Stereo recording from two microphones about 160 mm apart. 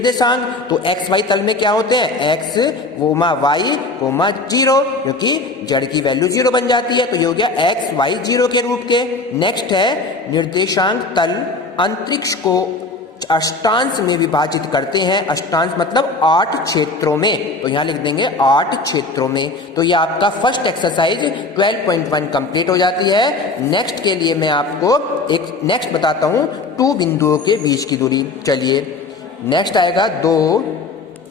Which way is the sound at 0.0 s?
25° left (ahead or behind).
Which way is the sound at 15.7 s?
30° left (ahead or behind).